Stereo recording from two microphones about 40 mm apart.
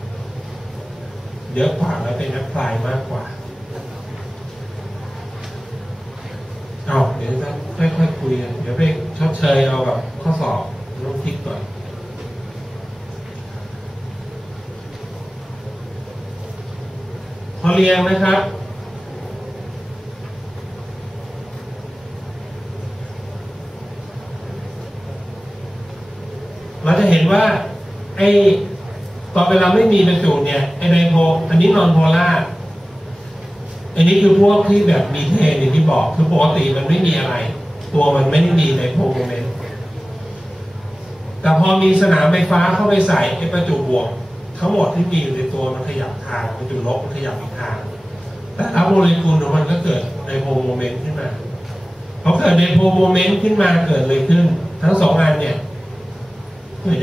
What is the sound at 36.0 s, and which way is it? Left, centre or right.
A man's voice, centre.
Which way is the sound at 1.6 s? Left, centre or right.
Centre.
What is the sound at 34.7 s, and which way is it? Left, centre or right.
A man's voice, centre.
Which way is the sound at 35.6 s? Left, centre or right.
Centre.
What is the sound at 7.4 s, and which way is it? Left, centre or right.
A man's voice, centre.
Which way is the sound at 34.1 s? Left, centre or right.
Centre.